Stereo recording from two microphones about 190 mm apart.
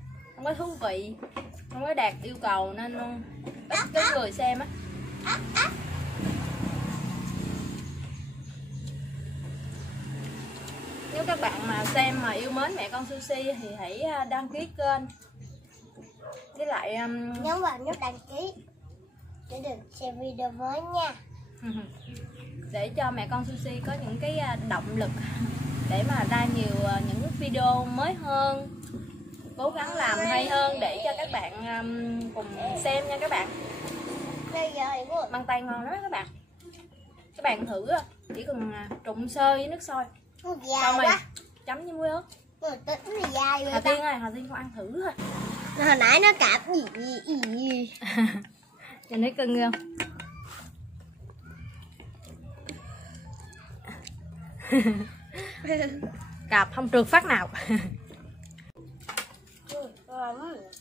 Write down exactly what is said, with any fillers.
không có thú vị, không có đạt yêu cầu nên luôn ít cái người xem á. Nếu các bạn mà xem mà yêu mến Mẹ Con Sushi thì hãy đăng ký kênh, với lại um... nhấn vào nút đăng ký để được xem video mới nha. Để cho Mẹ Con Sushi có những cái động lực để mà ra nhiều những video mới hơn, cố gắng làm hay hơn để cho các bạn um, cùng xem nha các bạn. Măng tây ngon lắm các bạn. Các bạn thử chỉ cần trụng sơ với nước sôi, xong rồi chấm với muối ớt. Hà Tiên ơi, Hà Tiên con ăn thử thôi. Hồi nãy nó cạp gì gì nhìn thấy cưng không? Cạp không trượt phát nào.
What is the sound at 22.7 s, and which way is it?
Speech, centre (ahead or behind).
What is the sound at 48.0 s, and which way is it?
A woman's voice, centre (ahead or behind).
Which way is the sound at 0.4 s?
Centre (ahead or behind).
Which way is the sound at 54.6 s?
10° left (ahead or behind).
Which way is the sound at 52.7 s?
45° right (ahead or behind).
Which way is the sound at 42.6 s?
20° left (ahead or behind).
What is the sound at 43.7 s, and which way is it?
A woman's voice, centre (ahead or behind).